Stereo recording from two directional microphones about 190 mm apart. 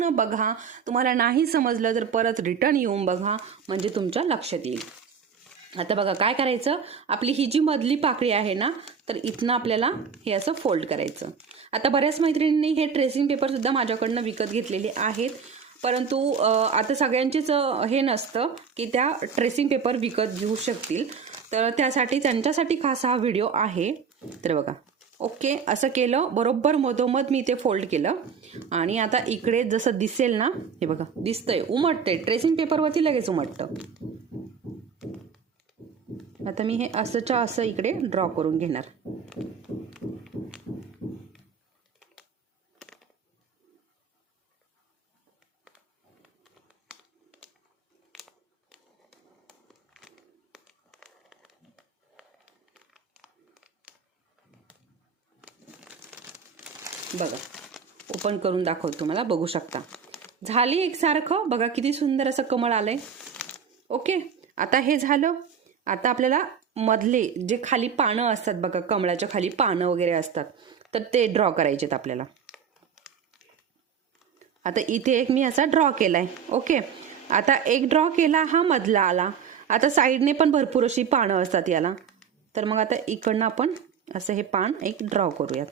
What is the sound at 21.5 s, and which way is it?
Speech, 35° right (ahead or behind).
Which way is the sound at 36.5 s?
35° right (ahead or behind).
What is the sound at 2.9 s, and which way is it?
A woman's voice, 35° right (ahead or behind).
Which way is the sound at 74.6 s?
40° right (ahead or behind).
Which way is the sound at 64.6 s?
45° right (ahead or behind).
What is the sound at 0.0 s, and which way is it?
Speech, 40° right (ahead or behind).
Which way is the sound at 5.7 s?
30° right (ahead or behind).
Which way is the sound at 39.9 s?
5° right (ahead or behind).